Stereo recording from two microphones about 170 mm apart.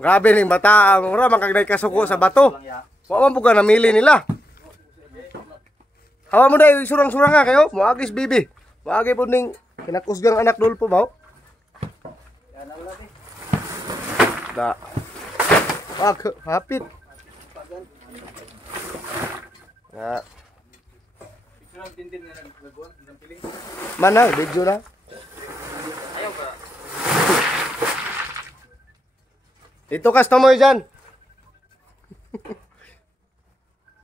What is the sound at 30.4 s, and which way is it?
A man's voice, centre (ahead or behind).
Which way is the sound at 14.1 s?
Centre (ahead or behind).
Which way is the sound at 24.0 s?
15° left (ahead or behind).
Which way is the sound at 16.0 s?
20° left (ahead or behind).